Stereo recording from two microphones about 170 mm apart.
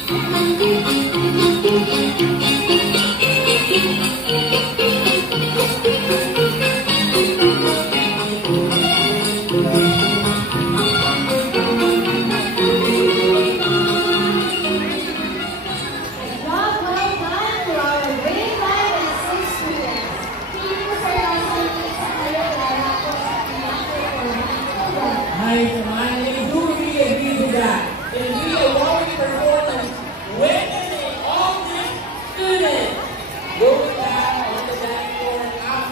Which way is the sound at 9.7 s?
15° left (ahead or behind).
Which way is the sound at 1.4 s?
25° right (ahead or behind).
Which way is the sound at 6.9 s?
10° left (ahead or behind).